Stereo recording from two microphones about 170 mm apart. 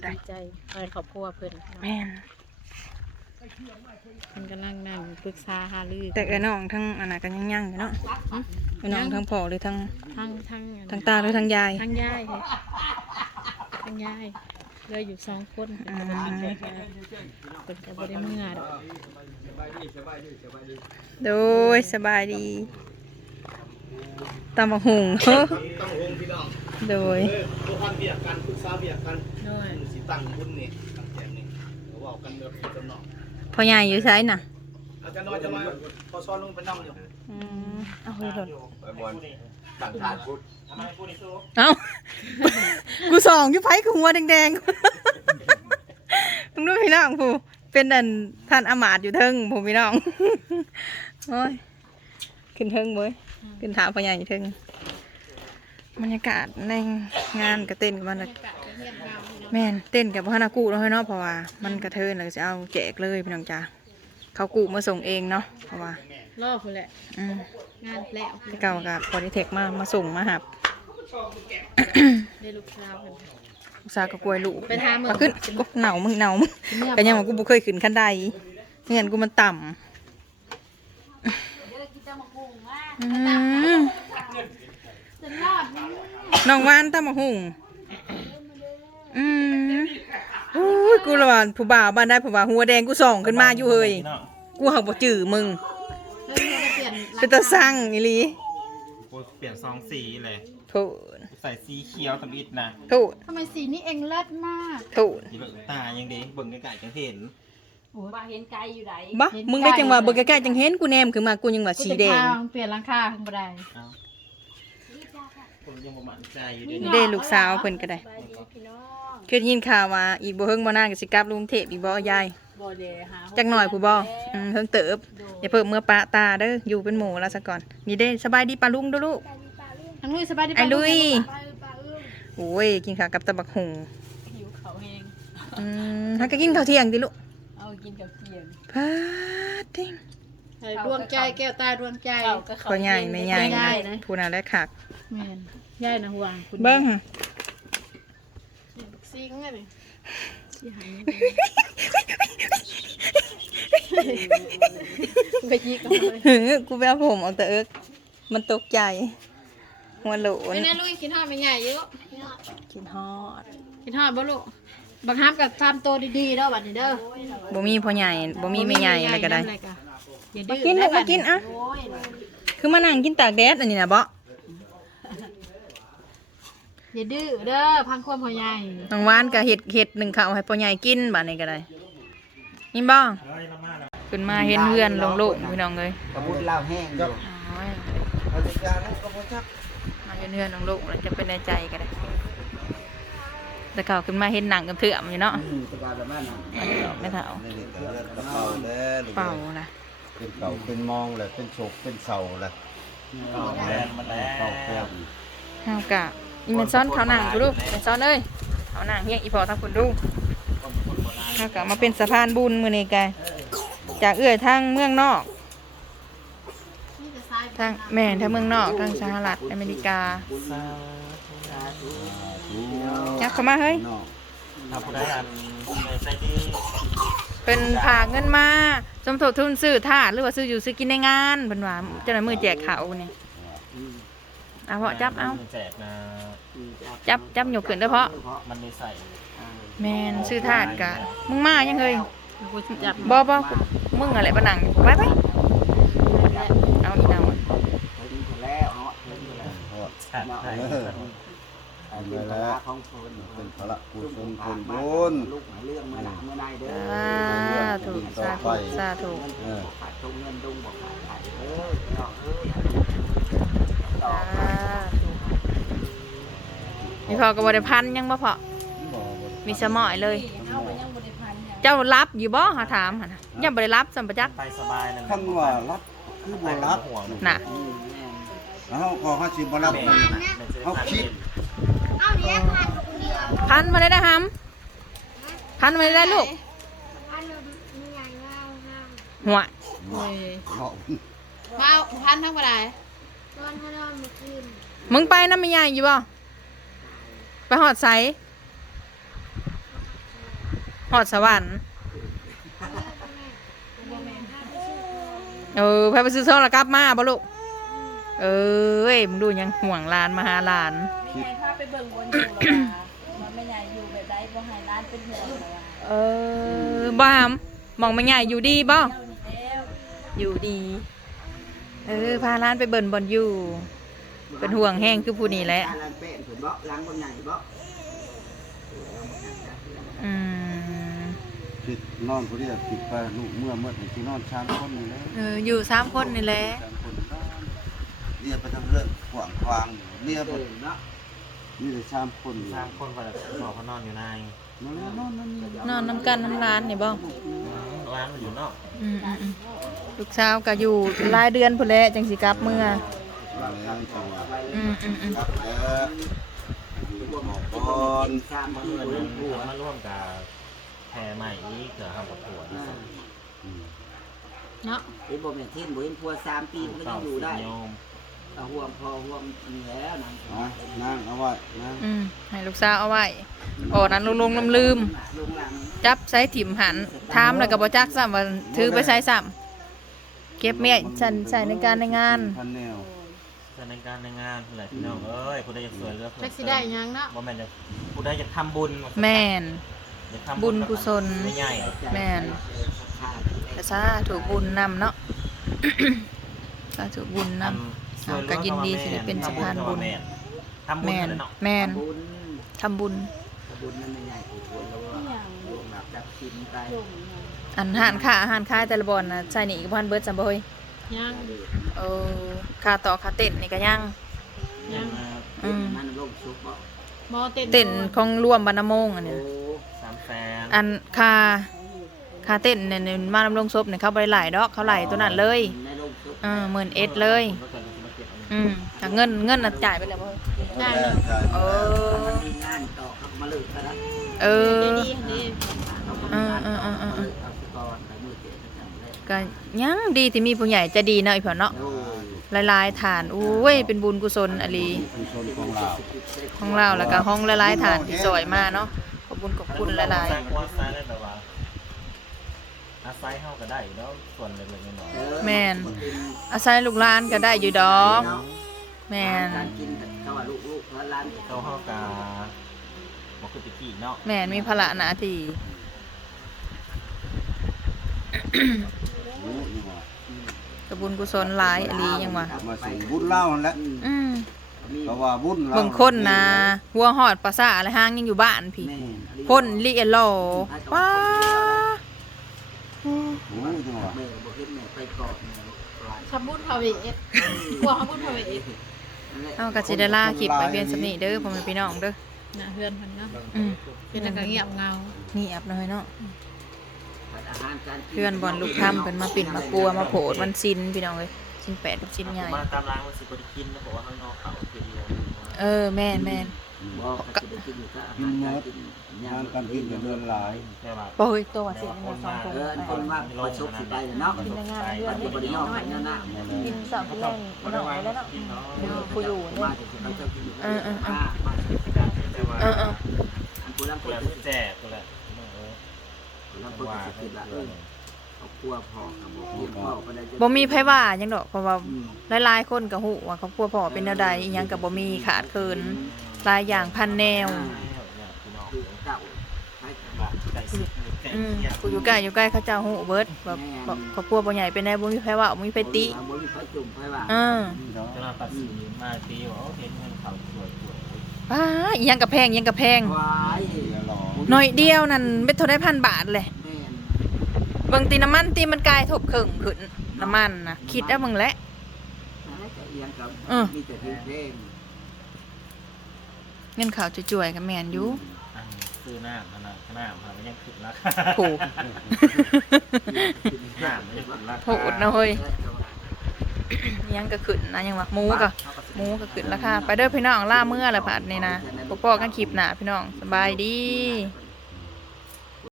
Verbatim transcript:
ดีใจไปครอบครัวเพิ่นแม่นเพิ่นกำลังนั่งปรึกษาหารือแต่ไอ้น้องทั้งอันน่ะก็ยังยังอยู่เนาะไอ้น้องทั้งพ่อหรือทั้งทั้งทั้งทั้งตาหรือทั้งยายทั้งยายทั้งยายเหลืออยู่สองคนเพิ่นก็บ่ได้เมื่อดอกโดยสบายดีตำบักหุ่งเฮ้อตำบักหุ่งพี่น้องโดยตัวความเบียดกันปรึกษาเบียดกันโดยสิตั้งบุญนี่ตั้งแจงนี่เขาบอกกันแบบจำนองพ่อใหญ่อยู่ไสน่ะอาจารย์น้อยจะมาพอซ้อนลงเป็นน้องอยู่อืมเอาไปหล่นไปบอลตั้งฐานพุทธทำไมพูดนี่สู้เอ้ากูส่องอยู่ไผคือหัวแดงๆมึงดูพี่น้องผู้เป็นอันท่านอมาตย์อยู่เทิงผู้พี่น้องโอ้ยขึ้นเทิงเว้ยขึ้นถามพ่อใหญ่เทิงบรรยากาศในงานกระเต้นกับมันแม่นเต้นกับพ่อนากูเนาะเพราะว่ามันกระเทินเราจะเอาแจกเลยพี่น้องจ้าเขากูมาส่งเองเนาะเพราะว่ารอบคนแหละงานแล้วที่เก่ากับพอดีเทคมามาส่งมาหับได้ลูกสาวกันลูกสาวก็กล้วยลูกไปทามือขึ้นก็เหนามึงเหนามึงกันยังว่ากูบุเคยขึ้นขั้นใดเงินกูมันต่ำน้องวานตำบักหุ่งอืมโอ้ยกูละวันผู้บ่าวบ้านได้ผู้บ่าวหัวแดงกูส่องขึ้นมาอยู่เฮ้ยกูหักบ่จื้อมึงเป็นตาสั่งอีหลีกูเปลี่ยนซองสีเลยถูกใส่สีเขียวตำอิดนะถูกทำไมสีนี้เองเลิศมากถูกตายังดีเบิ่งใกล้ๆจังเห็นบ้าเห็นไกลอยู่ไหนบ้ามึงได้จังว่าเบิ่งใกล้ๆจังเห็นกูแนมขึ้นมากูยังว่าสีแดงเปลี่ยนหลังคาขึ้นบ่ได้เด้ลูกสาวเพิ่นก็ได้คือยินข่าวว่าอีกบ่เฮิงบ่นานก็สิกลับกรุงเทพอีกบ่ยายบ่เด้หาจักหน่อยผู้บ่อืมเฮิงเติบอย่าเพิ่มเมื่อปะตาเด้ออยู่เป็นหมู่แล้วซะก่อนนี่เด้สบายดีปะลุงเด้อลูกทั้งลุยสบายดีปะลุงไอ้ลุยโอ้ยกินข้าวกับตะบักหุ่งหิวข้าวแห้งอืมถ้าก็กินข้าวเที่ยงติลูกเอากินข้าวเที่ยงพาติ้งดวงใจแก้วตาดวงใจพ่อใหญ่แม่ใหญ่นะผู้น่ะและคักแม่นยายน่ะห่วงคุณเบิ่งซิงอ่ะนี่สิหายไปยิกเอาเลยกูไปเอาผมออกแต่เอิกมันตกใจหัวโหลนเป็นไงลุยกินฮอดแม่ใหญ่เยอะกินฮอดกินฮอดบ่ลูกบักฮับกับทำโตดีๆเด้อบัดนี้เด้อบ่มีพ่อใหญ่บ่มีแม่ใหญ่อะไรก็ได้มากินลูกมากินอ่ะคือมานั่งกินตากแดดอันนี้นะบ่อย่าดื้อเด้อพังความพ่อใหญ่น้องวานกับเห็ดเห็ดหนึ่งข้าวให้พ่อใหญ่กินบ้านนี้ก็ได้นี่บ้างขึ้นมาเห็นเพื่อนลงโลกพี่น้องเลยกระบุดลาวแห้งอยู่มาเห็นเพื่อนลงโลกแล้วจะเป็นในใจก็ได้แต่เขาขึ้นมาเห็นหนังกับเถื่อมอยู่เนาะไม่เท่าเป่าละเป็นเก่าเป็นมองเลยเป็นโฉกเป็นเสาเลยเป่าแรงมันแรงเป่าแก้วเฮากะอีเมนซ้อนเขาหนังดูดูเมนซ้อนเลยเขาหนังเฮียอีพอทั้งคนดูเขากลับมาเป็นสะพานบุญมือนี่ไกจากเอื้อยทางเมืองนอกทางแม่ทางเมืองนอกทางสหรัฐอเมริกายักเข้ามาเฮ้ยเป็นผ่าเงินมาสมทบทุนซื้อถาดหรือว่าซื้ออยู่ซื้อกินในงานเป็นว่าเจ้าหน้ามือแจกเขาเนี่ยเอาเพาะจับเอาจับจับหยกขึ้นได้เพาะมันไม่ใส่แมนซื้อถาดกะมึงมายังเฮ้ยบอบอมึงอะไรบ้านังไปไปเอาอีกเอาของคนเป็นพระผู้ทรงคุณบุญลูกเรื่องเมื่อหลังเมื่อใดเด้อถูกสาธุสาธุขาดตรงเงินดงบอกขาดไหลเอ้ยเนาะเอ้ยนี่พอกับบริพันธ์ยังบ่พอมีสมอยเลยเจ้ารับอยู่บ่เขาถามนะยังบริรับสัมปจักไปสบายนะคำว่ารับคือบริรับน่ะแล้วพอเขาชิบรับเขาคิดพันมาได้นะฮัมพันมาได้ลูกหัวมาพันทั้งหมดเลย ตอนเขานอนเมื่อคืนมึงไปน้ำไม่ใหญ่อยู่บ่ไปหอดไสหอดสวรรค์เออไปซื้อซองแล้วกลับมาบ่ลูกเออเว้ยมึงดูยังห่วงร้านมาหาร้านไม่ใหญ่พาไปเบิ่งบนอยู่แล้วว่าไม่ใหญ่อยู่แบบใดบ่ให้ร้านเป็นห่วงแล้วเออบ้ามมองไม่ใหญ่อยู่ดีบ่อยู่ดีเออพาร้านไปเบิ่งบนอยู่เป็นห่วงแห้งคือผู้นี้แหละอืมติดนอนผู้เดียวติดไปลูกเมื่อเมื่อที่นอนสามคนนี่แหละเอออยู่สามคนนี่แหละเรียกไปทำเรื่องขวางควางเรียกไปนะนี่เลยสามคนสามคนก็นอนเขานอนอยู่ในนอนนอนน้ำกันน้ำร้านนี่บ้างร้านมันอยู่นอกลูกสาวก็อยู่รายเดือนพุ่นแหละจังสิกลับเมื่ออืมอืมอืมตอนสามเดือนผู้มาร่วมกับแพรใหม่นี้เกิดทำกับผัวที่สุดเนาะเป็นบ่แม่นทิ้งบ่เห็นผัวสามปีมันก็ยังอยู่ได้เอาห่วงพอห่วงแล้วนั่งนั่งเอาไว้นะอืมให้ลูกสาวเอาไว้โอ้นั้นลุงลุงลืมจับใส่ถิ่มหันทามแล้วก็บ่จักซ้ำว่าถือไปใส่ซ้ำเก็บเมียฉันใส่ในการในงานใส่ในการในงานแหละพี่น้องเอ้ยผู้ใดจะสวยเลือกเล็กสิได้ยังเนาะบ่แม่นจะผู้ใดจะทำบุญแม่นบุญกุศลแม่นแต่ซาถูกบุญนำเนาะซาถูกบุญนำก็ยินดีสิเป็นสะพานบุญแม่นแม่นทำบุญอันหานขาหานค่ายแต่ละบอลนะใช่นี่อีกพันเบิร์ดจัมโบยยังเออขาต่อขาเต้นนี่ก็ยังยังอืมเต้นของรวมบรรณมงอันนี้อันคาคาเต้นเนี่ยมาลำลงศพเนี่ยเขาไปไหลดอกเขาไหลตัวนั้นเลยเออหมื่นเอ็ดเลยอืมแต่เงินเงินน่ะจ่ายไปแล้วจ่ายเลยเออเออเออเออเออเออก็ยังดีที่มีผู้ใหญ่จะดีเนาะอีกเพื่อนเนาะลายๆฐานอุ้ยเป็นบุญกุศลอะไรของเราแล้วก็ห้องลายๆฐานที่ซอยมาเนาะขอบคุณขอบคุณหลายๆอาศัยเฮาก็ได้เนาะส่วนเล็กๆน้อยๆแม่นอาศัยลูกหลานก็ได้อยู่ดอกแม่นเขาว่าลูกๆหลานเขาเฮาก็บ่คือตะกี้เนาะแม่นมีภาระหน้าที่กระบุญกุศลหลายอลียังวะมาส่งบุญเล่าแล้วเพราะว่าบุญเบิ่งคนนะหัวหอดภาษาอะไรห้างยังอยู่บ้านพี่คนเลี้ยหล่อว้าทำบุญพาเวทหัวทำบุญพาเวทเอากระชิดล่าขีดไปเวียนสนิเด้อพ่อแม่พี่น้องเด้อน่ะเฮือนพันเนาะเป็นอะไรเงียบเงาเงียบเลยเนาะเพื่อนบอลลูกทำเป็นมาปิ่นมาปัวมาโผล่วันซินพี่น้องเลยซินแปดซินใหญ่มาตามร้านมันสิบกว่ากินนะบอกว่าข้างนอกเขาเดียวเออแม่นแม่นกินหมดงานการกินจะเดินหลายโอ้ยตัวสิยังสองตัวคนว่าประชดสิไปเนาะกินงานเรื่องบริโภคนั่นน่ะกินสองที่แรกน้อยแล้วเนาะคุยอยู่เนี่ยเออเออเออเออกูรับกูรับแจกกูแหละว่าบ่มีไผว่ายังดอกเพราะว่าหลายๆคนก็ฮู้ว่าครอบครัวพ่อเป็นแนวใดอีหยังก็บ่มีขาดเคินหลายอย่างพันแนวอืมกูอยู่ใกล้อยู่ใกล้เขาเจ้าฮู้เบิดแบบครอบครัวบ่ใหญ่เป็นได้บ่มีไผว่าบ่มีไผติเออจะมาตัดสินมาตีว่าเห็นเงินเขาสวยๆอ้าอีหยังก็แพงอีหยังก็แพงหน่อยเดียวนั่นเม็ดเท่าได้พันบาทเลยบางตีน้ำมันตีมันกลายถบเข่งขึ้นน้ำมันนะคิดได้มึงแหละเออเงินข่าวจ่วยๆกับแมนยูซื้อหน้าขนาดขนาดมันยังขึ้นราคาถูกหน้ามันยังขึ้นราคาถูกนะเฮ้ยยังก็ขึ้นนะยังวะหมูก็หมูก็ขึ้นราคาไปเด้อพี่น้องล่าเมื่อละผัดนี่นะพวกพ่อกันขีบหนาพี่น้องสบายดี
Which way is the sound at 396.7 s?
5° right (ahead or behind).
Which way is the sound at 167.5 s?
10° left (ahead or behind).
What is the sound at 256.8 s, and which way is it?
Speech, centre (ahead or behind).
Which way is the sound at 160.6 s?
50° left (ahead or behind).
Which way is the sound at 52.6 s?
45° left (ahead or behind).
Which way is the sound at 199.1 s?
10° right (ahead or behind).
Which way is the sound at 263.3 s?
5° left (ahead or behind).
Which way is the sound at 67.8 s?
70° left (ahead or behind).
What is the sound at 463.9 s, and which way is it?
Speech, 5° left (ahead or behind).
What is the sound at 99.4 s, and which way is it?
Speech, 50° left (ahead or behind).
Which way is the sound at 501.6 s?
5° left (ahead or behind).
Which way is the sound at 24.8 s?
25° left (ahead or behind).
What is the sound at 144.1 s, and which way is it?
Speech, 5° left (ahead or behind).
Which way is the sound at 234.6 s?
5° left (ahead or behind).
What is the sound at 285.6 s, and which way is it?
A woman's voice, 20° left (ahead or behind).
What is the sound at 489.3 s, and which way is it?
Speech, 15° left (ahead or behind).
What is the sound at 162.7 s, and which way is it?
Speech, 20° left (ahead or behind).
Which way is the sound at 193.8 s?
Centre (ahead or behind).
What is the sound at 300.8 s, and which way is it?
Speech, 20° left (ahead or behind).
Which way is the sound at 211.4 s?
5° right (ahead or behind).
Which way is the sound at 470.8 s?
20° left (ahead or behind).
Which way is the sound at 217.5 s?
5° left (ahead or behind).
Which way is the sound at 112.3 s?
10° right (ahead or behind).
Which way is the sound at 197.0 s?
5° left (ahead or behind).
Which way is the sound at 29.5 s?
90° left.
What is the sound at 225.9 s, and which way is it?
A woman's voice, 5° left (ahead or behind).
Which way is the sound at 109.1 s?
20° left (ahead or behind).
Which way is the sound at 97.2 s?
10° left (ahead or behind).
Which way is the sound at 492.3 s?
60° left (ahead or behind).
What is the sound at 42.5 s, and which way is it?
Speech, 20° left (ahead or behind).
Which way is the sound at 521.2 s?
Centre (ahead or behind).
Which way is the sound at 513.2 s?
25° left (ahead or behind).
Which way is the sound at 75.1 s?
25° left (ahead or behind).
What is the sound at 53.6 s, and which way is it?
A woman's voice, 25° left (ahead or behind).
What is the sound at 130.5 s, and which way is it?
Speech, 10° left (ahead or behind).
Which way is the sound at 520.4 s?
10° left (ahead or behind).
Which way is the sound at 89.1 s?
5° right (ahead or behind).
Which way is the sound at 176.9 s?
40° left (ahead or behind).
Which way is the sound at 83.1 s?
25° left (ahead or behind).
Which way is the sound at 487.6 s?
30° left (ahead or behind).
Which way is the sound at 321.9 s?
15° left (ahead or behind).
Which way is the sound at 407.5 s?
5° left (ahead or behind).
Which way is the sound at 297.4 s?
20° left (ahead or behind).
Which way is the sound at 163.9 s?
90° left.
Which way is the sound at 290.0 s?
60° left (ahead or behind).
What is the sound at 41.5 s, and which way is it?
Speech, 10° left (ahead or behind).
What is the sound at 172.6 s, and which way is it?
Speech, 40° left (ahead or behind).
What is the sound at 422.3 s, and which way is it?
Speech, 5° right (ahead or behind).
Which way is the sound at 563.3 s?
5° right (ahead or behind).